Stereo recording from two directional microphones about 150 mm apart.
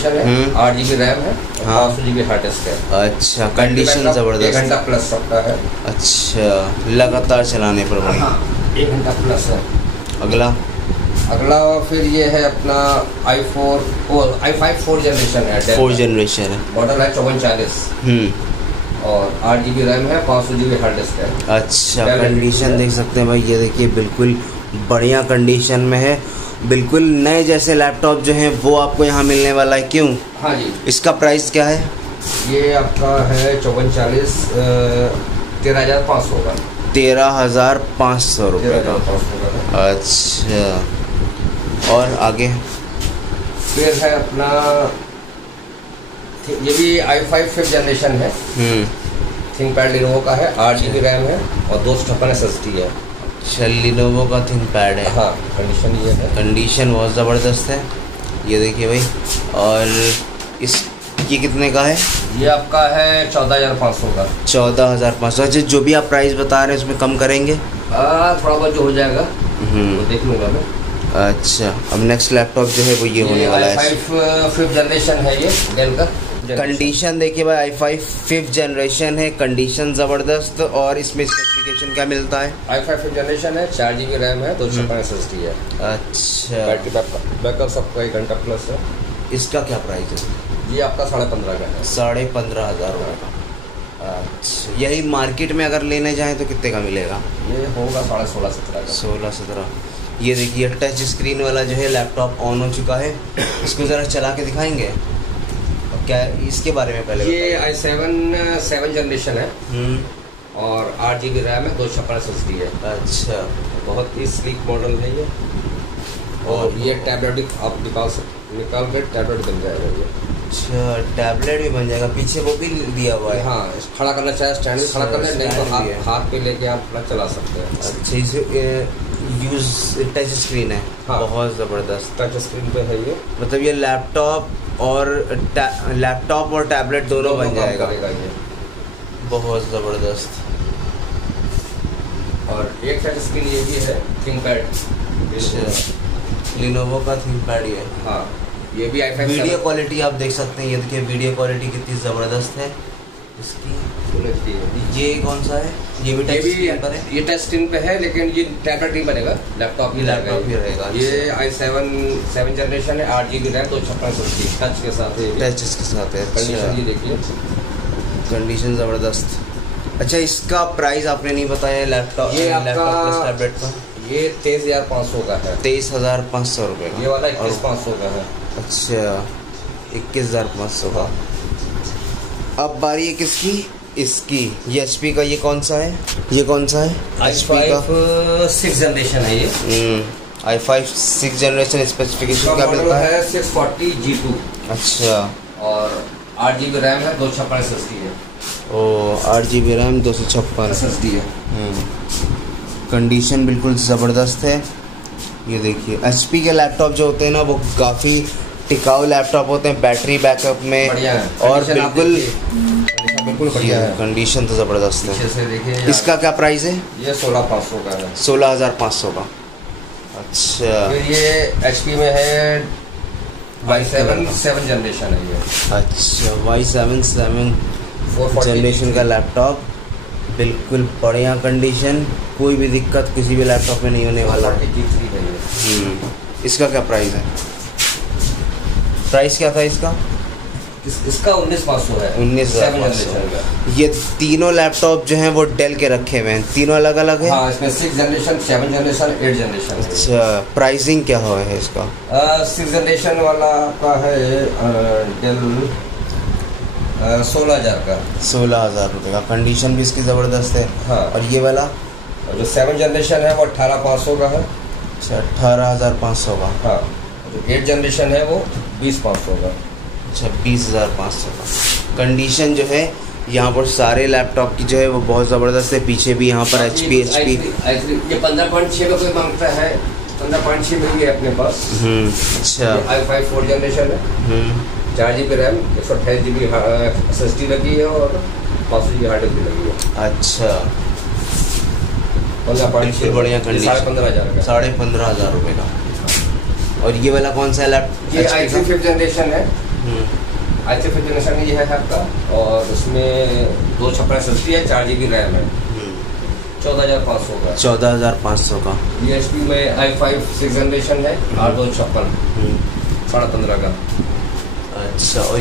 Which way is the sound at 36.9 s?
5° right (ahead or behind).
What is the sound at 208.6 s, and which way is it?
Speech, 15° right (ahead or behind).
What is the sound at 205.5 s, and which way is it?
Speech, 75° right (ahead or behind).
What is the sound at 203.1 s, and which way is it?
Speech, 15° right (ahead or behind).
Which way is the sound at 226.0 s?
35° right (ahead or behind).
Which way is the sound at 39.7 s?
Centre (ahead or behind).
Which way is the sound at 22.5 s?
15° right (ahead or behind).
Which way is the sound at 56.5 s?
10° left (ahead or behind).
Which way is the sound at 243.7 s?
Centre (ahead or behind).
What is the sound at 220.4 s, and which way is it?
A man's voice, centre (ahead or behind).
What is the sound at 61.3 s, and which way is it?
A man's voice, 5° left (ahead or behind).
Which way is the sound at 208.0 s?
25° right (ahead or behind).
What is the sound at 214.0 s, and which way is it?
A man's voice, centre (ahead or behind).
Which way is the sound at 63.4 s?
15° right (ahead or behind).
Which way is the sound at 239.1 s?
5° left (ahead or behind).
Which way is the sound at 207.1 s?
40° right (ahead or behind).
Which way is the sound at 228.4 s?
20° right (ahead or behind).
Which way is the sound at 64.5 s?
Centre (ahead or behind).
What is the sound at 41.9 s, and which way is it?
Speech, centre (ahead or behind).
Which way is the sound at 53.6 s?
5° left (ahead or behind).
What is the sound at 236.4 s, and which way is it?
Speech, centre (ahead or behind).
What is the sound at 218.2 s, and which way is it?
A man's voice, centre (ahead or behind).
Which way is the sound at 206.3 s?
20° right (ahead or behind).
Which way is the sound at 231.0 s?
15° right (ahead or behind).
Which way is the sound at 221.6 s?
15° right (ahead or behind).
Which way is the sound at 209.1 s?
Centre (ahead or behind).